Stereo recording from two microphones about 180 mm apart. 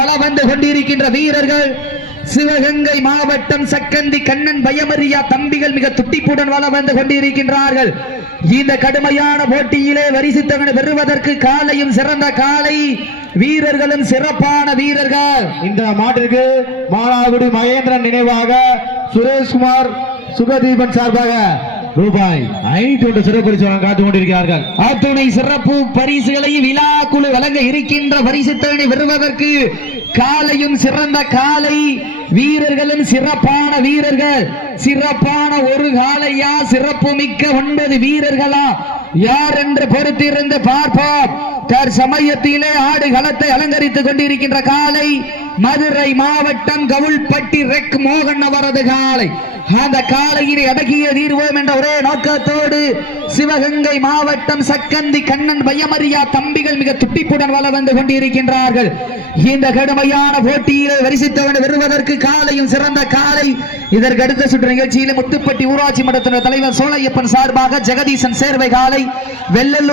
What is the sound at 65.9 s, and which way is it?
A man's voice, 25° left (ahead or behind).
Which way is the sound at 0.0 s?
40° left (ahead or behind).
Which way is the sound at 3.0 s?
65° left (ahead or behind).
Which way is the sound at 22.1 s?
50° left (ahead or behind).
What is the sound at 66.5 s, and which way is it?
A man's voice, 50° left (ahead or behind).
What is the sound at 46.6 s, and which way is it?
A man's voice, 60° left (ahead or behind).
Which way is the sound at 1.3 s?
40° left (ahead or behind).